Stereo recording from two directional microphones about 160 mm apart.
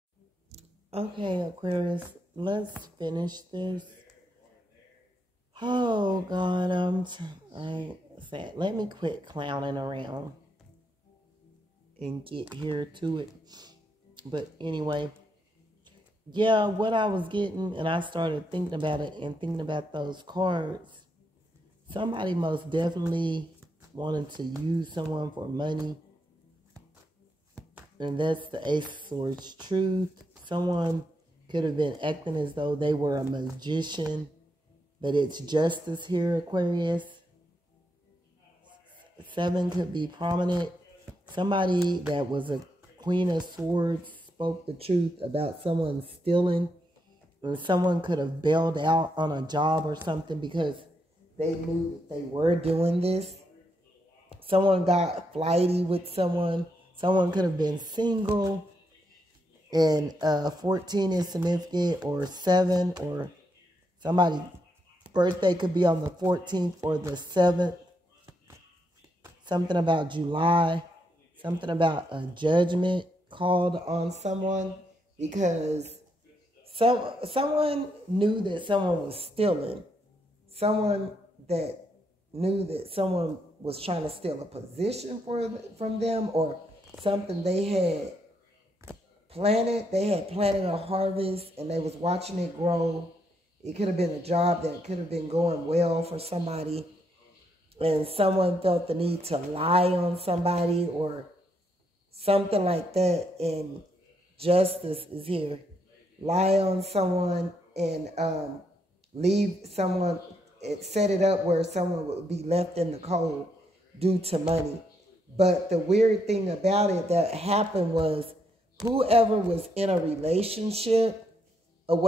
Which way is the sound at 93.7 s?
40° right (ahead or behind).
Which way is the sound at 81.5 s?
40° right (ahead or behind).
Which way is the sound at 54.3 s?
35° right (ahead or behind).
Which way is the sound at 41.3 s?
30° right (ahead or behind).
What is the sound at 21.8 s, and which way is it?
Speech, 30° right (ahead or behind).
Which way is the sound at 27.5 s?
30° right (ahead or behind).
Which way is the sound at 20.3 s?
30° right (ahead or behind).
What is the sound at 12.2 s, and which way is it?
Speech, 35° right (ahead or behind).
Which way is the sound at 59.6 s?
25° right (ahead or behind).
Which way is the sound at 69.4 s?
30° right (ahead or behind).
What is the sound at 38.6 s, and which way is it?
Speech, 30° right (ahead or behind).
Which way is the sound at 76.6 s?
30° right (ahead or behind).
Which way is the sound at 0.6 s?
40° right (ahead or behind).